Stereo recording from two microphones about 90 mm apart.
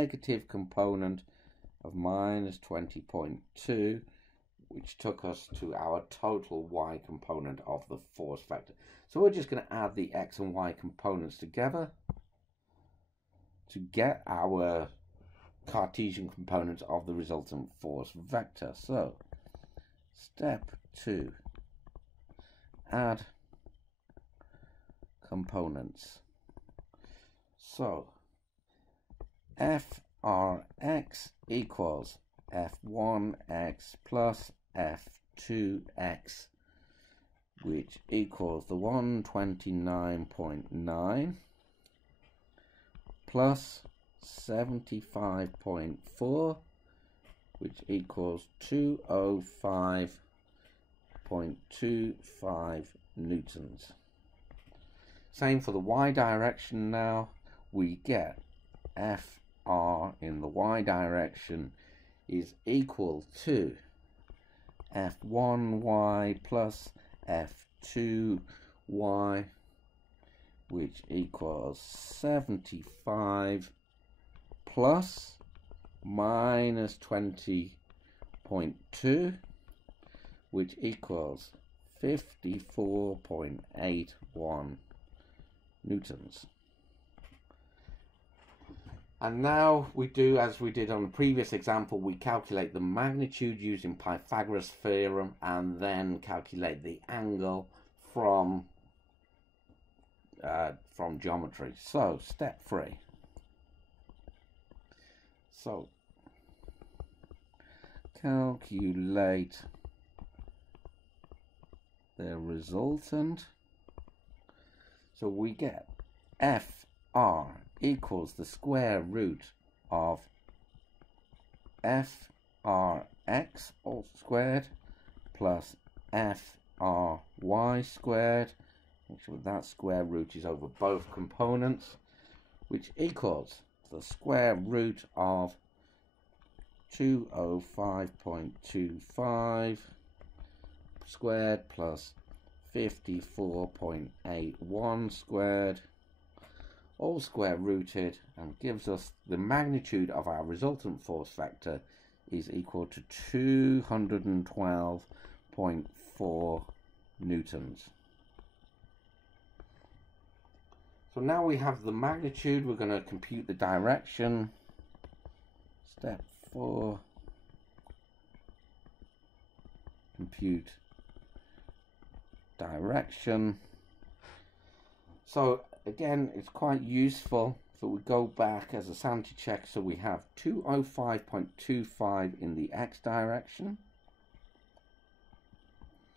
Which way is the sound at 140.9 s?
40° right (ahead or behind).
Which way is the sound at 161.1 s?
30° right (ahead or behind).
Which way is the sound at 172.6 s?
40° right (ahead or behind).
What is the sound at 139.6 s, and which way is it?
Speech, 45° right (ahead or behind).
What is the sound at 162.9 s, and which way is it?
Speech, 35° right (ahead or behind).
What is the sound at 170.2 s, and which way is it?
Speech, 35° right (ahead or behind).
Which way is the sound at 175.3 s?
35° right (ahead or behind).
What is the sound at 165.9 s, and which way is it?
Speech, 35° right (ahead or behind).